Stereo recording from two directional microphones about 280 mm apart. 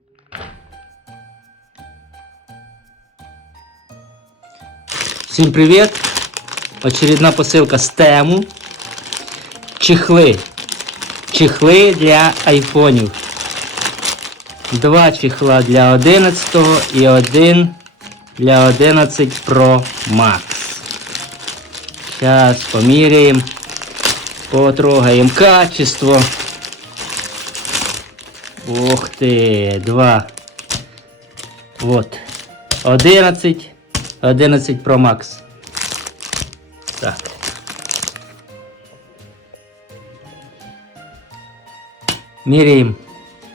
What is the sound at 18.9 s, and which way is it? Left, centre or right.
Speech, right.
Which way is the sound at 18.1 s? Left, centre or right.
Right.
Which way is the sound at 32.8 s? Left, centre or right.
Centre.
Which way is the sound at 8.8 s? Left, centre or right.
Centre.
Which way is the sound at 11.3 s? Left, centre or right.
Right.